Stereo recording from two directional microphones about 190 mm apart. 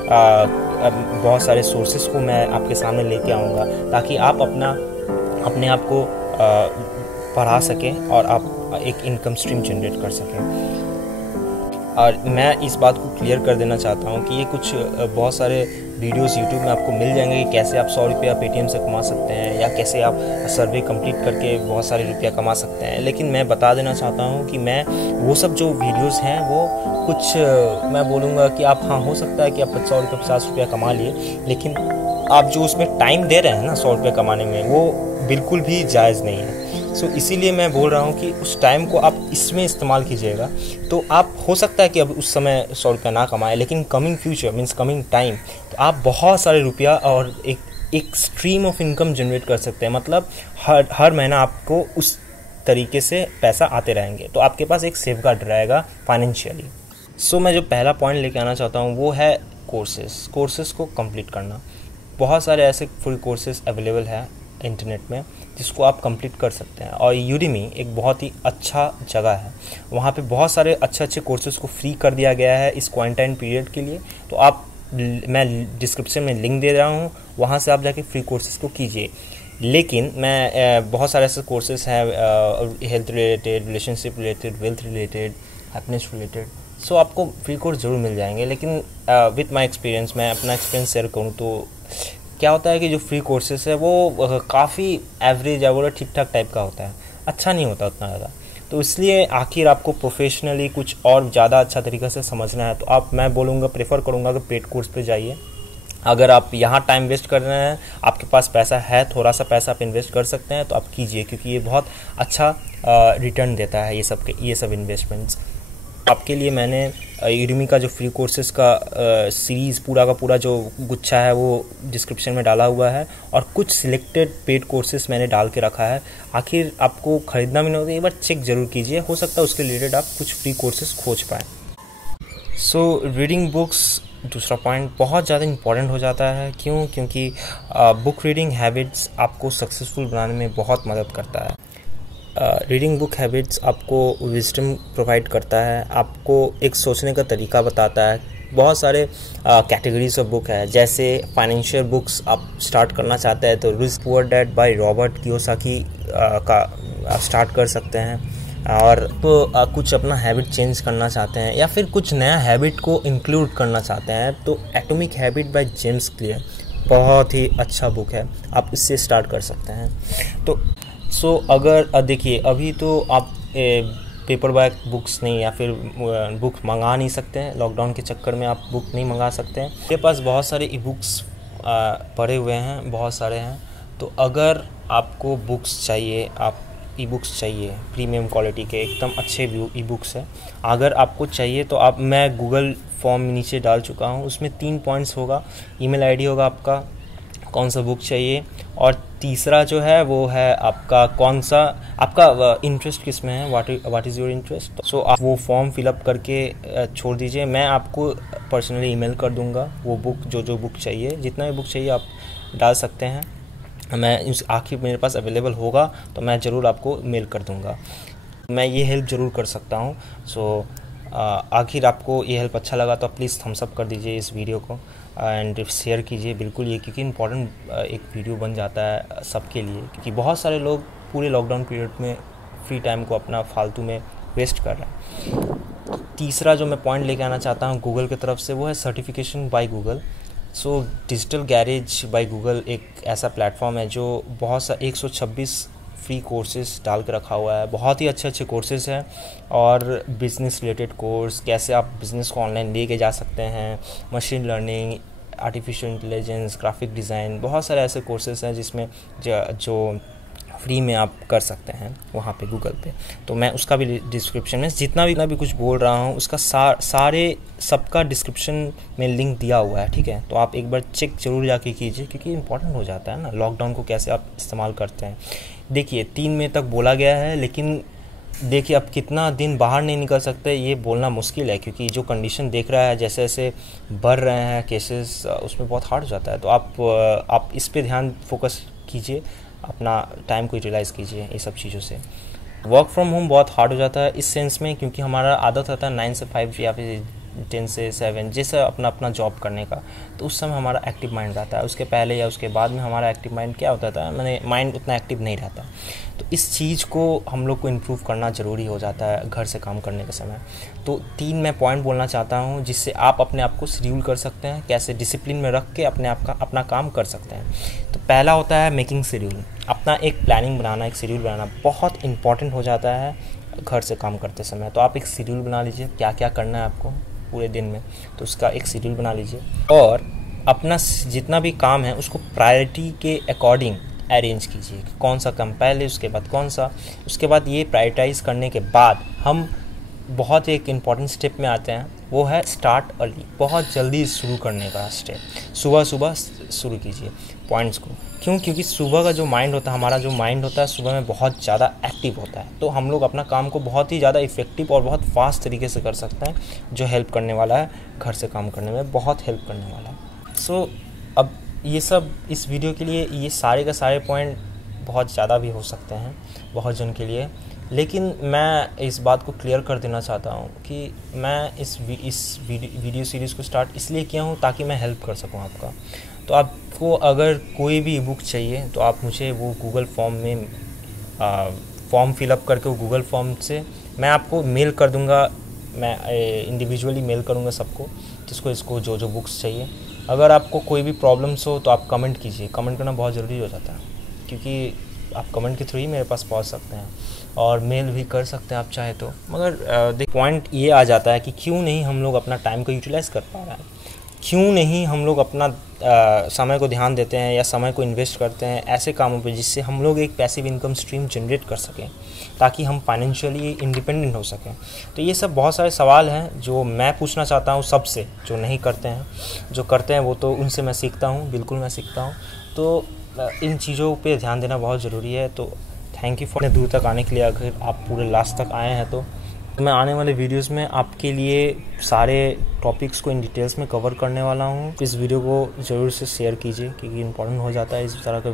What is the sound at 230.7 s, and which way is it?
Speech, centre (ahead or behind).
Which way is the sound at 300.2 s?
5° right (ahead or behind).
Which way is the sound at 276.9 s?
5° right (ahead or behind).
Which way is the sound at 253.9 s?
Centre (ahead or behind).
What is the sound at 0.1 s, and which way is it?
Speech, 5° right (ahead or behind).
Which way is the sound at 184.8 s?
Centre (ahead or behind).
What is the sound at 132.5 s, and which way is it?
Speech, 10° right (ahead or behind).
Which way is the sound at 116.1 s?
10° right (ahead or behind).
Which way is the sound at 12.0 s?
Centre (ahead or behind).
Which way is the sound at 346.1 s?
Centre (ahead or behind).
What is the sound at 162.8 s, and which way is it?
Speech, 30° right (ahead or behind).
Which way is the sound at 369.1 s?
Centre (ahead or behind).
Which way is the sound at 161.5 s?
20° right (ahead or behind).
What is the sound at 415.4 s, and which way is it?
Speech, 5° left (ahead or behind).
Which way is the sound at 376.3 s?
Centre (ahead or behind).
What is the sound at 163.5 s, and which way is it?
Speech, 20° right (ahead or behind).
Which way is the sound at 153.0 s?
20° right (ahead or behind).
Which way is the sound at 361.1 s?
10° left (ahead or behind).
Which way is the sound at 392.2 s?
Centre (ahead or behind).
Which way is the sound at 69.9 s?
5° right (ahead or behind).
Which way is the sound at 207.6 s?
5° right (ahead or behind).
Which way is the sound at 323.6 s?
Centre (ahead or behind).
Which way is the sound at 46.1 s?
5° right (ahead or behind).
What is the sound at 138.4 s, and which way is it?
Speech, 10° right (ahead or behind).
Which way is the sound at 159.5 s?
20° right (ahead or behind).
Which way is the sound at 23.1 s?
Centre (ahead or behind).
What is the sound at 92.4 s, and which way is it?
Speech, 5° right (ahead or behind).